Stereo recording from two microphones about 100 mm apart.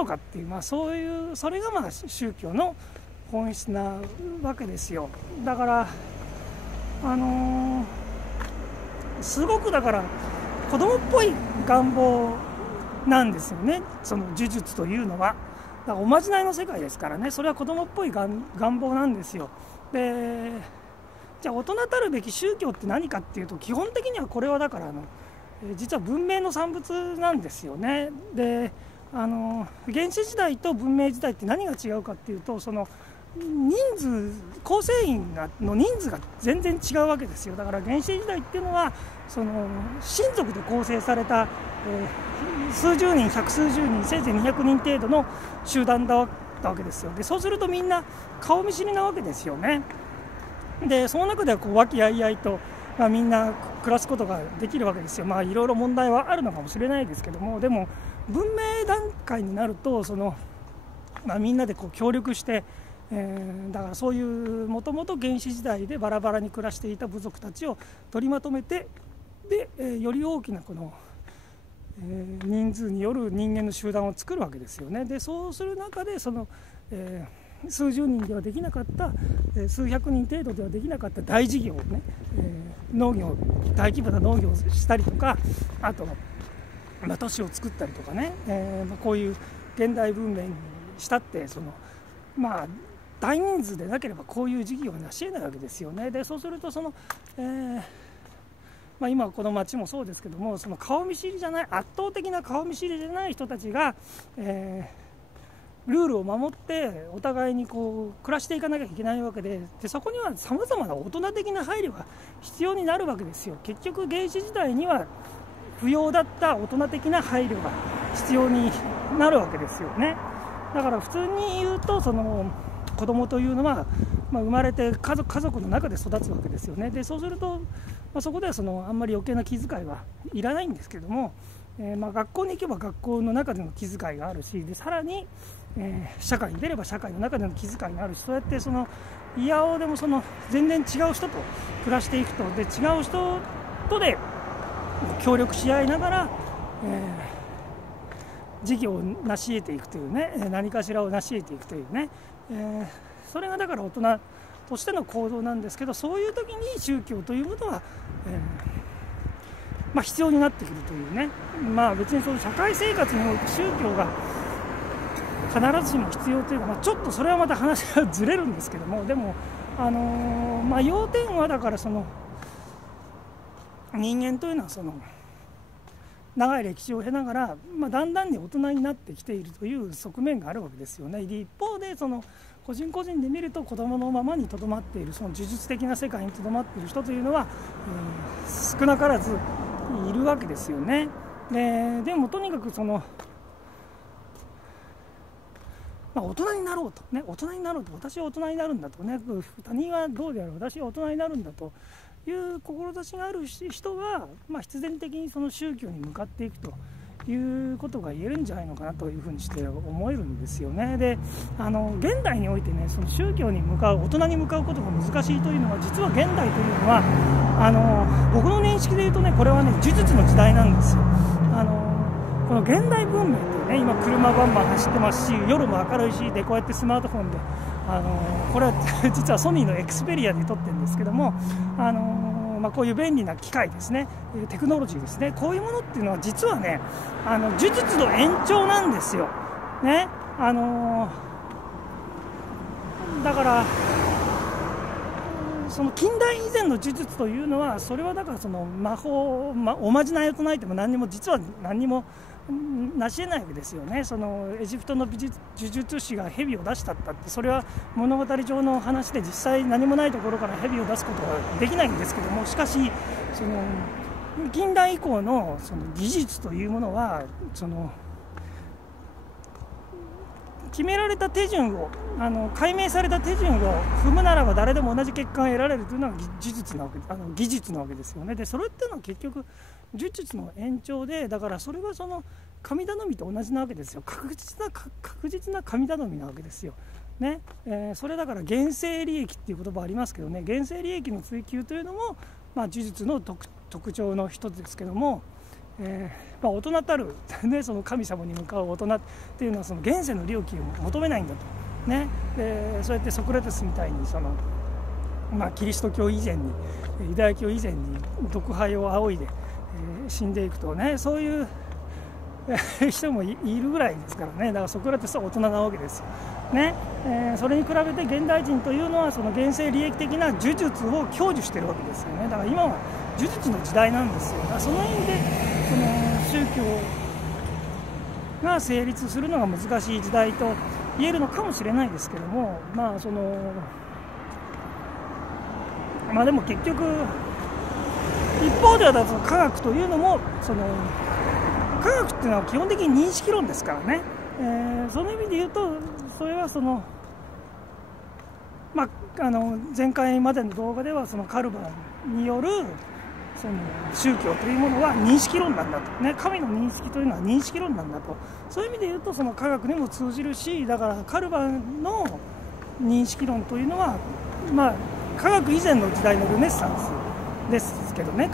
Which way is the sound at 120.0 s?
25° right (ahead or behind).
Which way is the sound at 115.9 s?
Centre (ahead or behind).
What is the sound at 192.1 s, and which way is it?
Speech, 15° right (ahead or behind).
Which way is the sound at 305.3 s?
Centre (ahead or behind).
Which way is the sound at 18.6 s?
Centre (ahead or behind).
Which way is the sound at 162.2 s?
15° right (ahead or behind).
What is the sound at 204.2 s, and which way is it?
Speech, 5° right (ahead or behind).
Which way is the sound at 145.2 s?
5° left (ahead or behind).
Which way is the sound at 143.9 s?
15° right (ahead or behind).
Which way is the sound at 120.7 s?
10° right (ahead or behind).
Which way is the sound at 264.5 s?
Centre (ahead or behind).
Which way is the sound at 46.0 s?
Centre (ahead or behind).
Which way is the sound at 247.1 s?
15° right (ahead or behind).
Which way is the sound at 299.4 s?
Centre (ahead or behind).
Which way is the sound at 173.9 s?
Centre (ahead or behind).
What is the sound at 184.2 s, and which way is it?
Speech, 5° right (ahead or behind).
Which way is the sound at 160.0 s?
Centre (ahead or behind).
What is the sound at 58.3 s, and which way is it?
A woman's voice, centre (ahead or behind).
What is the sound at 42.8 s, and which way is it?
Speech, centre (ahead or behind).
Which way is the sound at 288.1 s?
Centre (ahead or behind).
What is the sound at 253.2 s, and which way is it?
Speech, centre (ahead or behind).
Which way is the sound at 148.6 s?
Centre (ahead or behind).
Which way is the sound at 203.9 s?
15° right (ahead or behind).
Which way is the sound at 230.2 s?
Centre (ahead or behind).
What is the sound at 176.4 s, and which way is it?
Speech, centre (ahead or behind).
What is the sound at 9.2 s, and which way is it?
Speech, centre (ahead or behind).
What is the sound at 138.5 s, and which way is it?
Speech, centre (ahead or behind).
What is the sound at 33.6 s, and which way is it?
Speech, 5° left (ahead or behind).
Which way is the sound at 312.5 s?
Centre (ahead or behind).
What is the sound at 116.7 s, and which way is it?
Speech, 15° right (ahead or behind).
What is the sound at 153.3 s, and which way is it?
Speech, 15° right (ahead or behind).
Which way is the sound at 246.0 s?
5° left (ahead or behind).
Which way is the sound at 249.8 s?
Centre (ahead or behind).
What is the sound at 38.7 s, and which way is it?
Speech, centre (ahead or behind).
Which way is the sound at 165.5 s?
Centre (ahead or behind).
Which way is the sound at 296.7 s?
5° left (ahead or behind).